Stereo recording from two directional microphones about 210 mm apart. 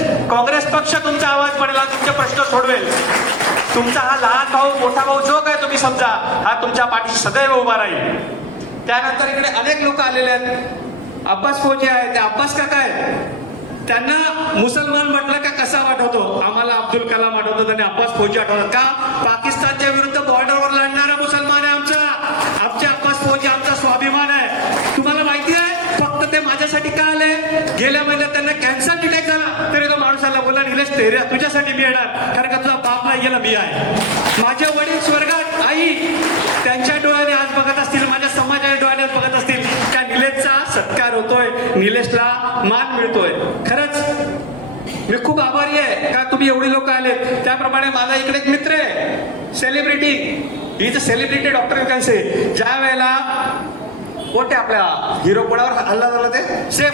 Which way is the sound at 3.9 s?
10° left (ahead or behind).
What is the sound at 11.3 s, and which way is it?
A man's voice, 50° right (ahead or behind).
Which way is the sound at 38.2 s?
50° right (ahead or behind).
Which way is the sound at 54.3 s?
50° right (ahead or behind).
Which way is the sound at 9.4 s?
35° right (ahead or behind).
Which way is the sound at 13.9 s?
50° right (ahead or behind).